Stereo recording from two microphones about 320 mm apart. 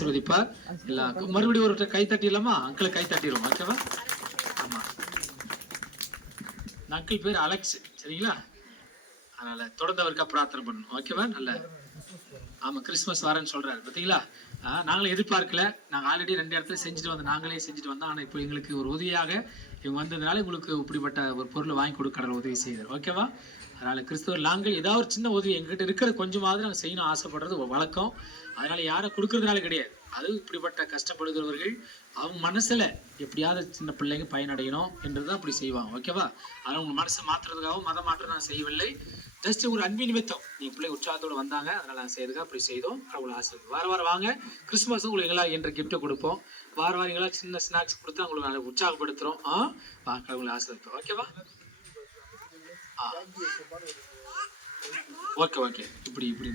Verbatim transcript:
ஆசீர்வதிப்பார். எல்லாருக்கும் மறுபடியும் ஒரு கை தட்டிடலாமா? அங்கிளை கை தட்டிடுவோம். ஓகேவா? ஆமா, அங்கிள் பேர் அலெக்ஸ். சரிங்களா? அதனால தொடர்ந்து அவருக்கா பிரார்த்தனை பண்ணணும். ஓகேவா? நல்ல ஆமா, கிறிஸ்துமஸ் வரேன்னு சொல்றாரு பார்த்தீங்களா? நாங்களும் எதிர்பார்க்கல. நாங்கள் ஆல்ரெடி ரெண்டு இடத்துல செஞ்சுட்டு வந்தோம், நாங்களே செஞ்சுட்டு வந்தோம். ஆனால் இப்போ எங்களுக்கு ஒரு உதவியாக இவங்க வந்ததுனால உங்களுக்கு இப்படிப்பட்ட ஒரு பொருளை வாங்கி கொடுக்க கடவுள் உதவி செய்தார். ஓகேவா? அதனால் கிறிஸ்தவர் நாங்கள் ஏதாவது ஒரு சின்ன உதவி எங்ககிட்ட இருக்கிற கொஞ்சமாவது நாங்கள் செய்யணும் ஆசைப்படுறது வழக்கம். அதனால் யாரை கொடுக்கறதுனால கிடையாது. அது இப்படிப்பட்ட கஷ்டப்படுகிறவர்கள் அவங்க மனசில் எப்படியாவது சின்ன பிள்ளைங்க பயனடையணும் என்று தான் அப்படி செய்வாங்க. ஓகேவா? அதனால் உங்கள் மனசை மாற்றுறதுக்காகவும் மத மாற்றம் நான் செய்யவில்லை. ஜஸ்ட் ஒரு அன்பின் நிமித்தம் நீங்கள் பிள்ளை உற்சாகத்தோடு வந்தாங்க, அதனால் நான் செய்யறதுக்காக அப்படி செய்தோம். அவ்வளோ ஆசை. வார வாரம் வாங்க. கிறிஸ்துமஸ் உங்களுக்கு எல்லாம் என்ற கிஃப்ட்டை கொடுப்போம். வார வாரம் எங்கெல்லாம் சின்ன ஸ்நாக்ஸ் கொடுத்து உங்களுக்கு நல்லா உற்சாகப்படுத்துகிறோம். ஆ வாங்க, உங்களை ஆசீர்வதிப்போம். ஓகேவா? ஆ ஓகே ஓகே இப்படி இப்படி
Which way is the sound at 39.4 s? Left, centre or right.
Centre.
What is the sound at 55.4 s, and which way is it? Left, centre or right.
A man's voice, centre.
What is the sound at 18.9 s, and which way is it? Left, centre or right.
Speech, left.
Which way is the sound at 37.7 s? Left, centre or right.
Left.